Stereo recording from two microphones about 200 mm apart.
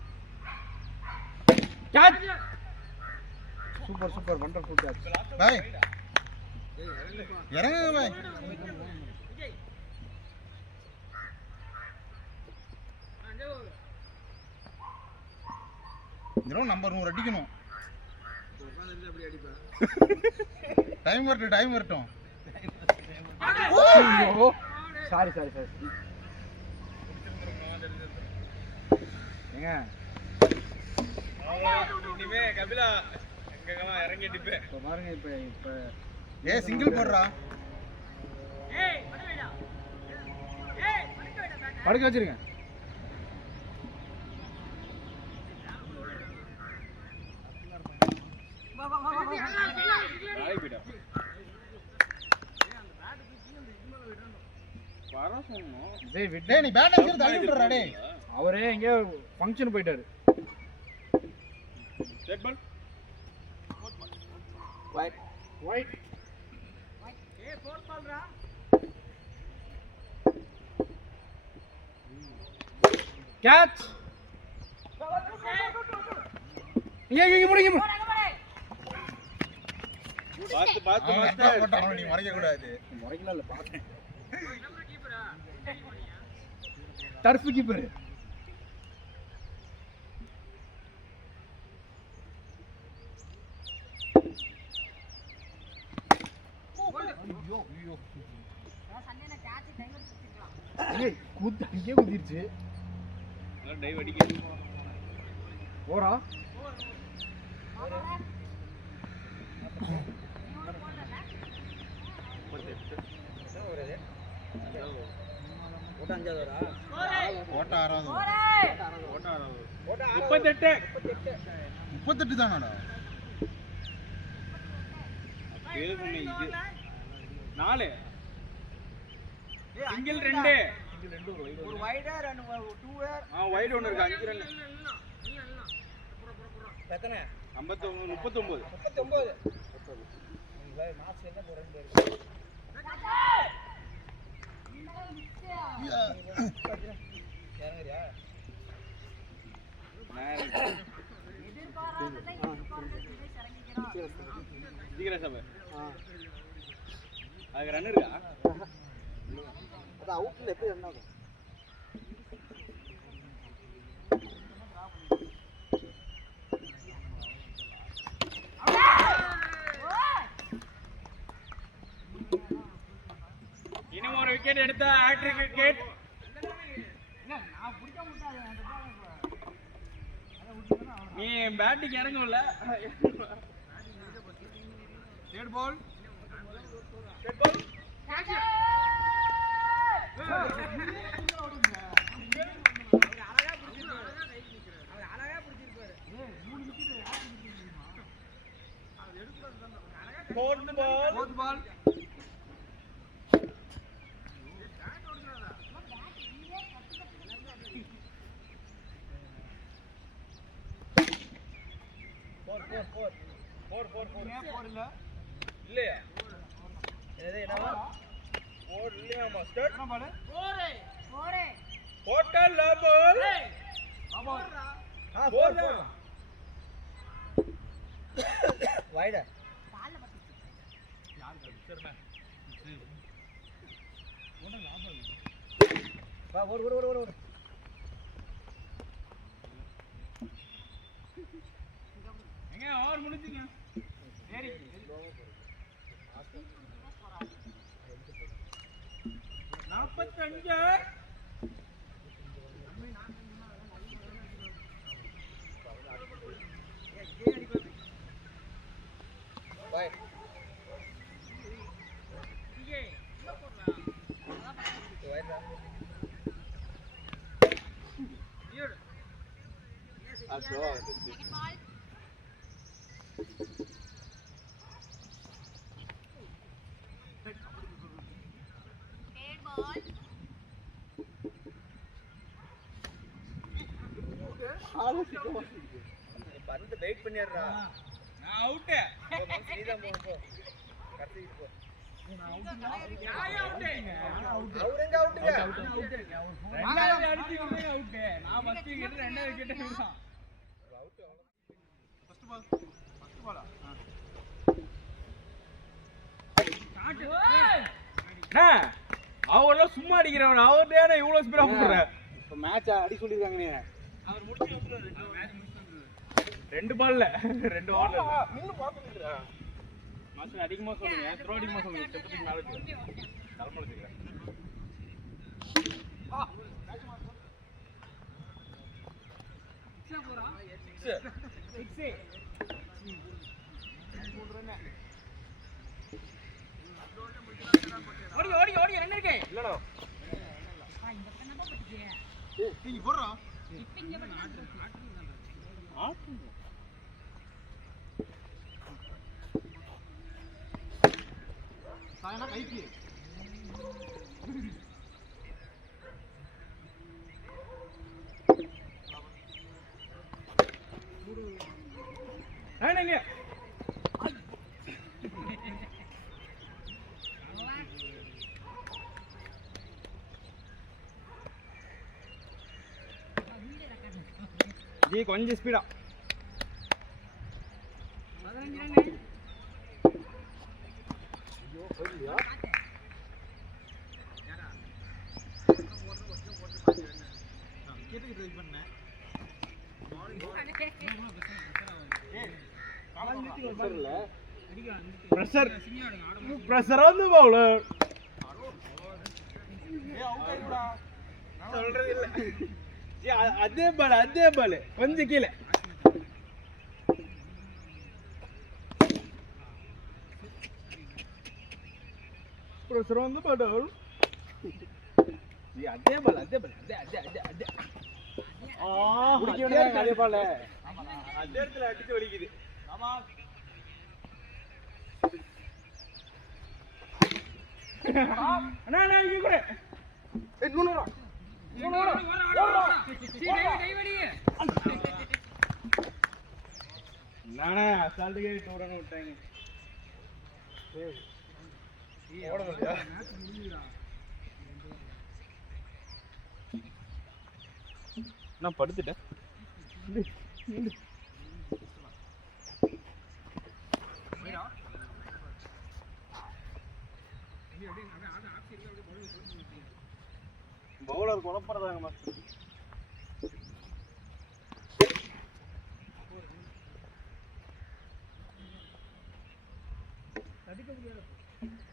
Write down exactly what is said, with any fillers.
Catch super super wonderful catch பாய் இறங்க பாய் இதோ number நூறு அடிக்கணும் அப்படி அடிப்பா டைம் வரட்டும் டைம் வரட்டும் ஐயோ சாரி சாரி சாரி ஏங்க இனிமே கபிலா எங்கங்கமா இறங்கி அடிப்பே பாருங்க இப்ப இப்ப ஏய் சிங்கிள் போடுறா ஏய் படுடா ஏய் படுடா படுக்க வச்சிருங்க வா வா வா ஆய் விடா ஏய் அந்த பேட் தூக்கி அந்த இதுல விடணும் வர சொன்னோம் டேய் விடே நீ பேட் அங்க தள்ளி விடுறா டேய் அவரே எங்க ஃபங்க்ஷன் போயிட்டாரு set ball white white A four ball raw catch இங்க இங்க முடிங்க பாத்து பாத்து மஸ்தா போடணும் நீ மறைக்க கூடாது மறைக்கல இல்ல பாத்தேன் நம்பர் கீப்பரா டர்ஃப் கீப்பர் ஐயோ ஐயோ நான் சண்டேல கேட்ச் டைவர் சுத்திட்டான் ஏய் குத்து அங்கே குதிர்ச்சு நான் டைவ் அடிக்க போறா போறா இவன போறடா என்ன வரது ஓட்ட அஞ்சாவதா ஓட்ட ஆறாவது ஓட்ட ஆறாவது ஓட்ட முப்பத்தெட்டு முப்பத்தெட்டு தானடா பேர் பண்ணி இது நாலு சிங்கிள் ரெண்டு சிங்கிள் ரெண்டு ஒரு வைடா ரெண்டு டூ ஆ வைட் ஒன்னு இருக்கு அஞ்சு ரன் இல்ல இல்ல இல்ல புற புற புற எத்தனை ஐம்பத்தொன்பது முப்பத்தொன்பது முப்பத்தொன்பது நீ பாய் மார்க்ஸ் என்ன போற ரெண்டு இருக்கு இறங்கறியா நான் எதிர்பாராததை எதிர்பார்த்து தினேஷ் இறங்கிக்கிறான் சீக்கிரம் சார் ஆ அதுக்கு ரன் இருக்கா அது அவுட்ல எப்படி ரன் ஆகும் இன்னும் ஒரு விக்கெட் எடுத்த ஹேட்ரிக் விக்கெட் நான் புடிக்க முடியாது அந்த பால் அத விட்டுனா நீ பேட்டிங் இறங்கும்ல டெட் பால் டெட் பால் கேட்ச் அழகா புடிச்சிருக்காரு அவர் அழகா புடிச்சிருக்காரு ஏய் மூணு விக்கெட் யார் புடிச்சிருக்கீங்க அது எடுக்குறது தான் அழகா ஃபோர்த் பால் ஃபோர்த் பால் four four four four four four இல்ல இல்லையா இது என்னவா four இல்லையா மாஸ்டர் என்ன பால் four four டோட்டல் லெவல் ஆமா ஆ four தான் வைடா பால்ல பட்டுச்சு யார் பிக்சர் மே ஓட லாபம் வா ஓடு ஓடு ஓடு ஓடு और मुनिसिंग है वेरी நாற்பத்தஞ்சு பந்து வெயிட் பண்ணிடுறா. நான் அவுட். நீதான் போ. கட்டிட்டு போ. நான் அவுட். நான் அவுட். அவரங்க அவுட்ங்க. அவுட். ரெண்டாவது அடிச்சிங்க அவுட். நான் ஃபர்ஸ்ட் விக்கெட் ரெண்டாவது விக்கெட் எடுத்தான். Out. First ball. First Bala? Start. ஏய். அவளோ சும்மா அடிக்கிறவன். அவர்டே நான் இவ்வளவு ஸ்பீடா போடுறேன். இப்ப மேட்ச் அடி சொல்லிருக்காங்க நீ. அவர் முடிச்சு விட்டுறாரு. மேட்ச் முடிச்சிட்டாரு. ரெண்டு பால்ல ரெண்டு ஓவர்ல நின்னு பாத்துறீங்க. மாஸ்டர் அடிக்குமா சொல்லுங்க. த்ரோ அடிக்குமா சொல்லுங்க. ஸ்டெப்புக்கு மேல வச்சுங்க. தலமல வச்சுங்க. ஆ மேட்ச் மாஸ்டர். சிக்ஸ் போறா. சிக்ஸ். சிக்ஸ். மூணு ரன். ஓடி ஓடி ஓடி ரன் இருக்கு. இல்லடா. ஆ இந்த கண்ணா போட்டுச்சு. ஏய் நீ போறா. இப்ப இங்க வந்து ஆ சாயனா கைக்கு ஆனங்க जी கொஞ்சம் ஸ்பீடா பதினஞ்சு ரன். ஐயோ போயிடுயா. யாரா ஓடுற ஓடுற ஓடுற பாத்து ரன். நான் விக்கெட் ட்ரை பண்ணேன். பால் ஏய் கால் மீட்டிங் வரல. அடிங்க பிரஷர் பிரஷர் வந்து பவுலர். ஏய் அவுட் ஆயிடுடா. சொல்றது இல்ல. அதே பால் அதே பால் கொஞ்சம் கீழே. பிரஷர் வந்து பாடல். அதே பால் அதே பால் அதே அதே அதே அதே ஆ முடிக்கணும். அதே பால் அதே இடத்துல அடிச்சு வலிக்குது. ஆமா அண்ணா அண்ணா இங்க கூட ஏய் நூனோடா நூனோடா ஓடா சீ கை வடி. நானே அசால்ட் கே டோரன் விட்டாங்க. ஏய் ஓட முடியா மேட்ச் முடிஞ்சிடா. நான் படுத்துட்டேன். மேரா நீ அடி அட அட ஆப்சி இருக்க அப்படியே பவுலர் சொல்லுங்க. Bowler குழப்பறதாங்க master. தடிக்க முடியாது.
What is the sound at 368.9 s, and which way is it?
Clip-clop, 60° right (ahead or behind).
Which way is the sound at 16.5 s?
60° left (ahead or behind).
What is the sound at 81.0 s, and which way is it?
A man's voice, 60° left (ahead or behind).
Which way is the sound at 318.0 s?
5° left (ahead or behind).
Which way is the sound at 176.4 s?
30° right (ahead or behind).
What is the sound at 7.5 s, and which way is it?
A man's voice, 60° left (ahead or behind).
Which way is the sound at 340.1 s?
40° left (ahead or behind).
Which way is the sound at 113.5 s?
50° right (ahead or behind).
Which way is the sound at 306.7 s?
60° right (ahead or behind).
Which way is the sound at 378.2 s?
55° right (ahead or behind).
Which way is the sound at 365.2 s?
60° right (ahead or behind).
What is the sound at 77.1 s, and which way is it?
A man's voice, 55° right (ahead or behind).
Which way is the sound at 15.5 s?
10° right (ahead or behind).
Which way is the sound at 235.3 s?
10° right (ahead or behind).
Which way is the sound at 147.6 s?
60° right (ahead or behind).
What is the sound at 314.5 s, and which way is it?
Speech, 60° right (ahead or behind).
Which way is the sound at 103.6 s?
60° right (ahead or behind).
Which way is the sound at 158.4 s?
20° right (ahead or behind).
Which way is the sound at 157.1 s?
60° right (ahead or behind).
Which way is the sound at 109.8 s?
55° right (ahead or behind).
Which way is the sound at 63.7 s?
15° right (ahead or behind).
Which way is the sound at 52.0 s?
60° right (ahead or behind).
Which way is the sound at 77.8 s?
15° right (ahead or behind).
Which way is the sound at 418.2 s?
60° right (ahead or behind).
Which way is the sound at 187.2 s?
55° right (ahead or behind).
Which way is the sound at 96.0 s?
5° right (ahead or behind).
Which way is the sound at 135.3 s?
30° right (ahead or behind).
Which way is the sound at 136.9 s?
55° right (ahead or behind).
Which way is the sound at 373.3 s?
55° right (ahead or behind).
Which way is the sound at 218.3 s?
50° right (ahead or behind).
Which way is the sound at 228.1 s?
60° right (ahead or behind).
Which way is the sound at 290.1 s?
45° right (ahead or behind).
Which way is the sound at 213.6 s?
55° right (ahead or behind).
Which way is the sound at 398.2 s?
50° right (ahead or behind).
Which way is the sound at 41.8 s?
60° right (ahead or behind).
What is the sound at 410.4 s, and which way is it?
Duck, 50° right (ahead or behind).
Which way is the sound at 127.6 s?
60° right (ahead or behind).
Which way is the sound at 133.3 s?
60° right (ahead or behind).